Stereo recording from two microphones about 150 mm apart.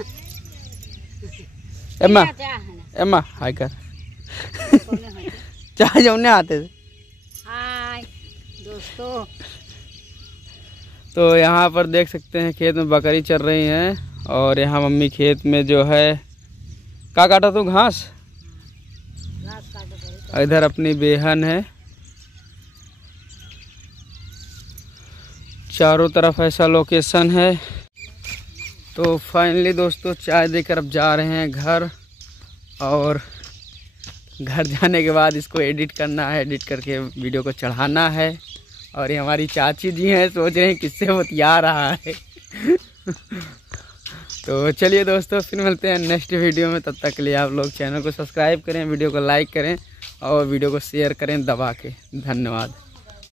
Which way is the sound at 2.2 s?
10° right (ahead or behind).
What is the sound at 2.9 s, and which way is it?
Speech, 15° left (ahead or behind).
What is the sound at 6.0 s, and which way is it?
Speech, 10° left (ahead or behind).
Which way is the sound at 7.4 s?
5° right (ahead or behind).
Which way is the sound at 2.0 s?
15° left (ahead or behind).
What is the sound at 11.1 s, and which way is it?
Speech, 20° left (ahead or behind).